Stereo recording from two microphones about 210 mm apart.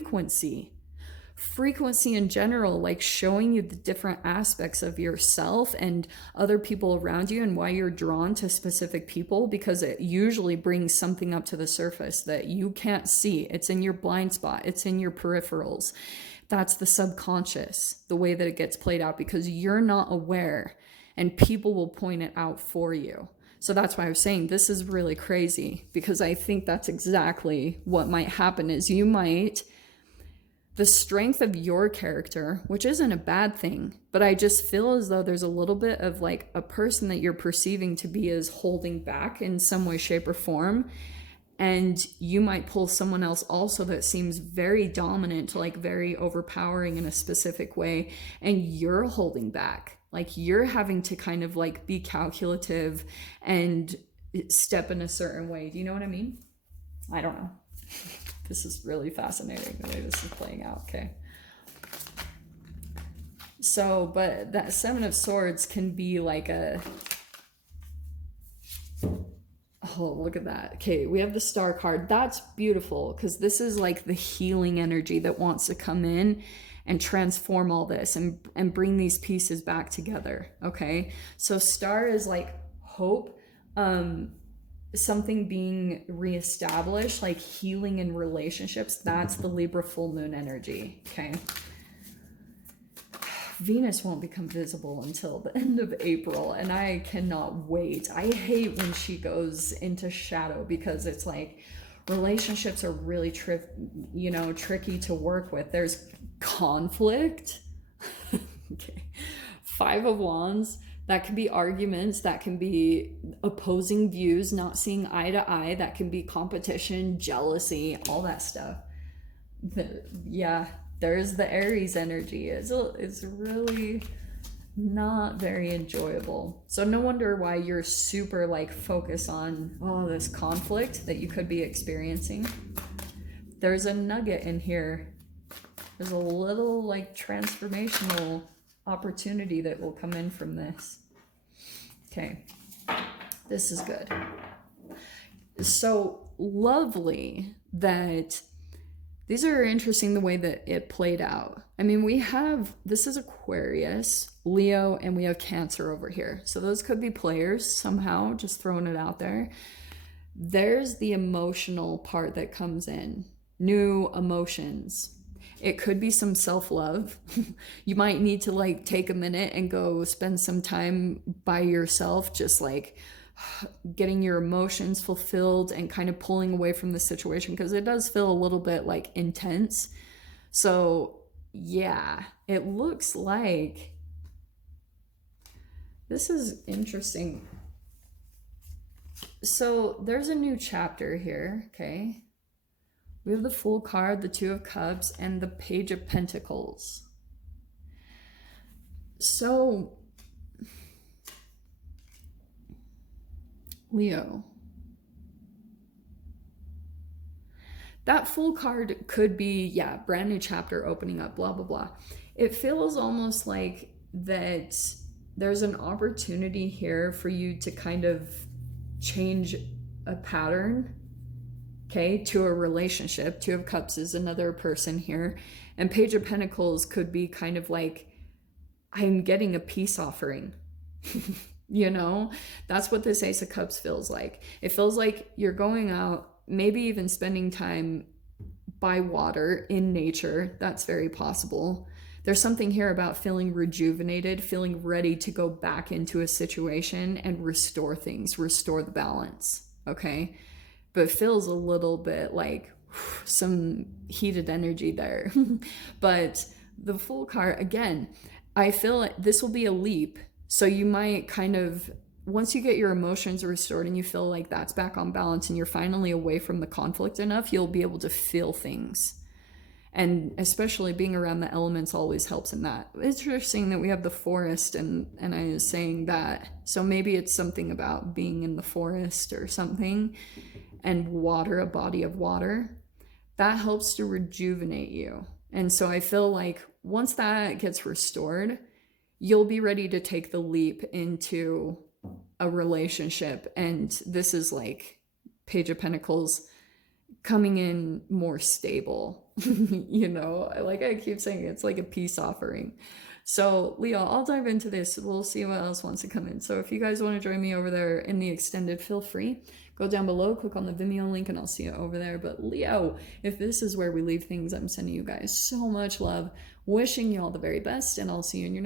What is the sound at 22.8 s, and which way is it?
Speech, 50° right (ahead or behind).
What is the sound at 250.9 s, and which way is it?
A woman's voice, 55° right (ahead or behind).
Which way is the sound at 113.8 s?
40° right (ahead or behind).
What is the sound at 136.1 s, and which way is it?
Speech, 50° right (ahead or behind).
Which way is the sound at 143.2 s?
50° right (ahead or behind).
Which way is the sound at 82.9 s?
45° right (ahead or behind).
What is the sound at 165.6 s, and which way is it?
Speech, 55° right (ahead or behind).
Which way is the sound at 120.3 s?
50° right (ahead or behind).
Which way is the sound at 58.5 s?
45° right (ahead or behind).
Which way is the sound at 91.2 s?
50° right (ahead or behind).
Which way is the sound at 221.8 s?
55° right (ahead or behind).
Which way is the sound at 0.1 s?
55° right (ahead or behind).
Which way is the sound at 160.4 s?
40° right (ahead or behind).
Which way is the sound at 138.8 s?
50° right (ahead or behind).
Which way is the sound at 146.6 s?
55° right (ahead or behind).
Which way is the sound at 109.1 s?
55° right (ahead or behind).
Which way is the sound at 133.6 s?
50° right (ahead or behind).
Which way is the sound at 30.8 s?
50° right (ahead or behind).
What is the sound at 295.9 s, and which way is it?
Speech, 55° right (ahead or behind).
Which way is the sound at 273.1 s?
55° right (ahead or behind).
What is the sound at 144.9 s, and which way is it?
Cat, 50° right (ahead or behind).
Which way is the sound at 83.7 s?
45° right (ahead or behind).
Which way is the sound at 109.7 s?
35° right (ahead or behind).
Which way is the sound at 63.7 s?
50° right (ahead or behind).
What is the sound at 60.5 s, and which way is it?
Speech, 50° right (ahead or behind).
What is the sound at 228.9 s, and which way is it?
Speech, 50° right (ahead or behind).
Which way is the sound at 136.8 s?
50° right (ahead or behind).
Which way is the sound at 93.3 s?
50° right (ahead or behind).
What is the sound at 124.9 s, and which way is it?
Speech, 50° right (ahead or behind).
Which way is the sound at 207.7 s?
55° right (ahead or behind).